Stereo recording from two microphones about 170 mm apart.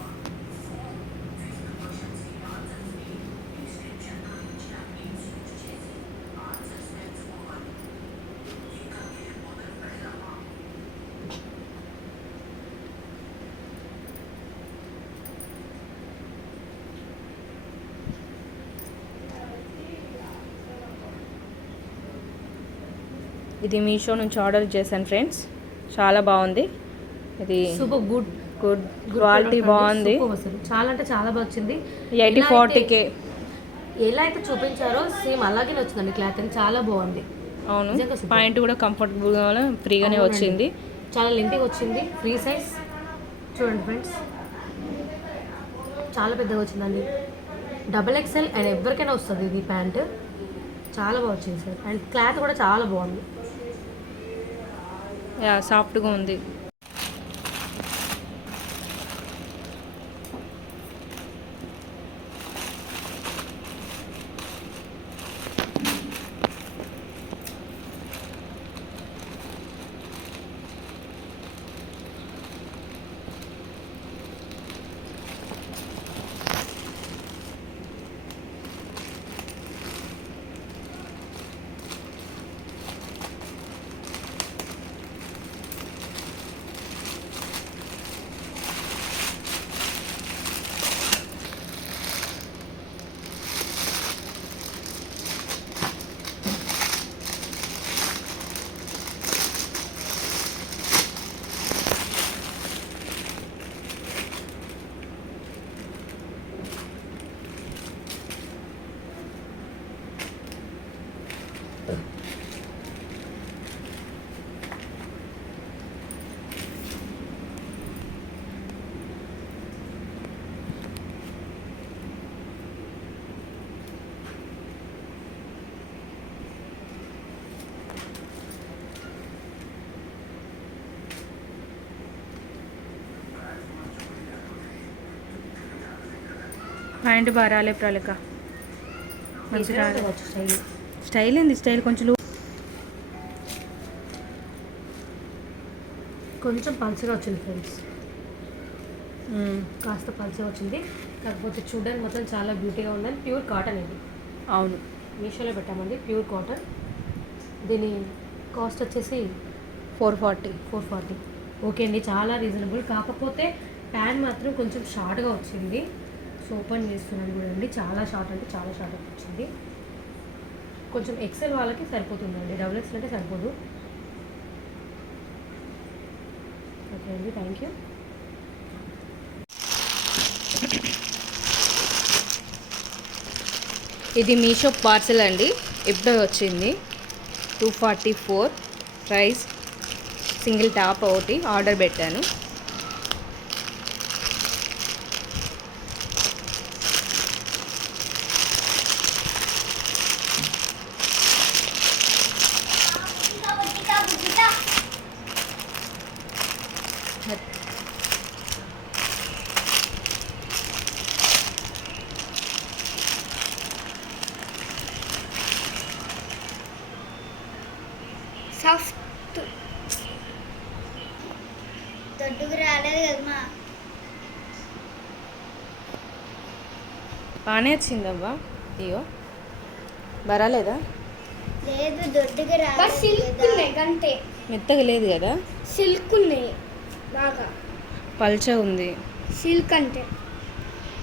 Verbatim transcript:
ఇది మీషో నుంచి ఆర్డర్ చేశాను ఫ్రెండ్స్, చాలా బాగుంది. ఇది సూపర్ గుడ్ గుడ్ క్వాలిటీ బాగుంది, చాలా అంటే చాలా బాగా వచ్చింది. ఎయిటీ ఫార్టీకే ఎలా అయితే చూపించారో సేమ్ అలాగే వచ్చిందండి క్లాత్, అని చాలా బాగుంది. అవును, పాయింట్ కూడా కంఫర్టబుల్గా ఫ్రీగానే వచ్చింది, చాలా లెంతీగా వచ్చింది. ఫ్రీ సైజ్ చూడండి ఫ్రెండ్స్, చాలా పెద్దగా వచ్చిందండి. డబల్ ఎక్స్ఎల్ అండ్ ఎవరికైనా వస్తుంది ఇది ప్యాంట్, చాలా బాగా వచ్చింది సార్. అండ్ క్లాత్ కూడా చాలా బాగుంది, యా సాఫ్ట్గా ఉంది. ప్యాంట్ బాగా రాలే ప్రలిక, మంచి రాలేదు. స్టైల్ స్టైల్ ఏంది స్టైల్ కొంచెం కొంచెం పల్చగా వచ్చింది ఫ్రెండ్స్, కాస్త పల్చగా వచ్చింది. కాకపోతే చూడడానికి మొత్తం చాలా బ్యూటీగా ఉందని ప్యూర్ కాటన్ ఇది. అవును, మీషోలో పెట్టామండి ప్యూర్ కాటన్. దీని కాస్ట్ వచ్చేసి four forty four forty okay అండి, చాలా రీజనబుల్. కాకపోతే ప్యాంట్ మాత్రం కొంచెం షార్ట్గా వచ్చింది. సో ఓపెన్ చేస్తున్నాను చూడండి, చాలా షార్ట్ అంటే చాలా షార్ట్ వచ్చింది. కొంచెం ఎక్సెల్ వాళ్ళకి సరిపోతుందండి, డబుల్ ఎక్సెల్ అంటే సరిపోదు. ఓకే అండి, థ్యాంక్ యూ. ఇది మీషో పార్సెల్ అండి, ఇప్పుడే వచ్చింది. Two forty four price, single top ఒకటి ఆర్డర్ పెట్టాను. సాఫ్ట్ దొడ్డుకు రాలేదు కదమ్మా, బాగానే వచ్చిందవ్వా. అయ్యో బరాలేదా? లేదు, దొడ్డుగా రాలేదు. సిల్క్ ఉన్నాయి గంటే, మెత్తగా లేదు కదా. సిల్క్ ఉన్నాయి, బాగా పల్చగా ఉంది సిల్క్ అంటే.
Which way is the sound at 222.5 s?
90° left.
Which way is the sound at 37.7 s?
35° left (ahead or behind).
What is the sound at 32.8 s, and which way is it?
A woman's voice, 15° left (ahead or behind).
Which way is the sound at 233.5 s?
55° left (ahead or behind).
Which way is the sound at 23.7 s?
10° left (ahead or behind).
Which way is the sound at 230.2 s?
20° left (ahead or behind).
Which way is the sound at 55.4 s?
50° left (ahead or behind).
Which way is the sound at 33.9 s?
15° right (ahead or behind).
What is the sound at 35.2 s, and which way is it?
A woman's voice, 20° right (ahead or behind).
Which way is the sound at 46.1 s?
20° right (ahead or behind).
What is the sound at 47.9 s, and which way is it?
A woman's voice, 20° right (ahead or behind).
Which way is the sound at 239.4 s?
55° left (ahead or behind).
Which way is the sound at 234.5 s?
45° left (ahead or behind).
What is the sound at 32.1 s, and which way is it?
A woman's voice, 5° left (ahead or behind).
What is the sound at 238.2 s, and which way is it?
Speech, 5° left (ahead or behind).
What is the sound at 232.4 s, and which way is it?
A woman's voice, 90° left.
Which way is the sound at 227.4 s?
5° left (ahead or behind).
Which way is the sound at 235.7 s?
85° left.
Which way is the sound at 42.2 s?
15° right (ahead or behind).